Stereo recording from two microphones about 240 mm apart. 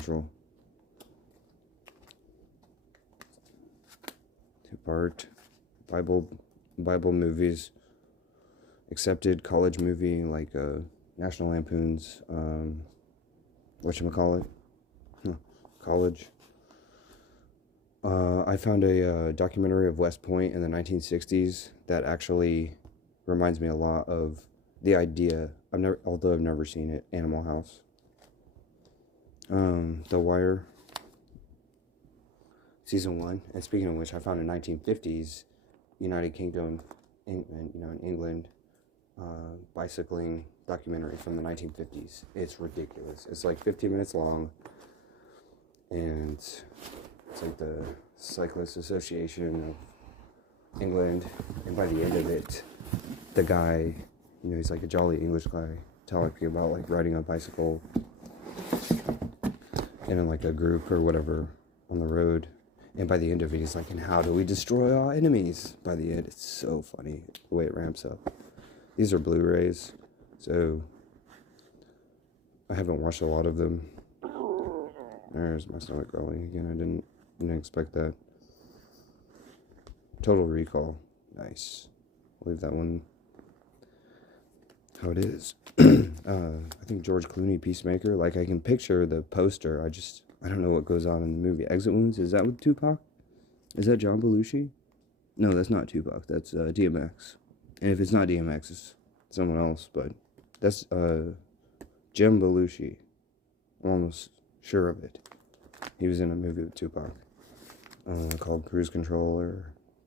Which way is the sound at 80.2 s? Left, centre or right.
Left.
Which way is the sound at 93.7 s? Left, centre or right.
Left.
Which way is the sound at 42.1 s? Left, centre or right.
Left.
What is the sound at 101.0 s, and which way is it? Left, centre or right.
Speech, left.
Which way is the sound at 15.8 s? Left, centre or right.
Left.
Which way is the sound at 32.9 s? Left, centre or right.
Left.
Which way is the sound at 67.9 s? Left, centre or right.
Left.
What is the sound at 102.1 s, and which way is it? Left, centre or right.
Speech, left.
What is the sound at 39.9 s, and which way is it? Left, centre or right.
Speech, left.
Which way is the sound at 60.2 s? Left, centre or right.
Left.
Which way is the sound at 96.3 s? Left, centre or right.
Left.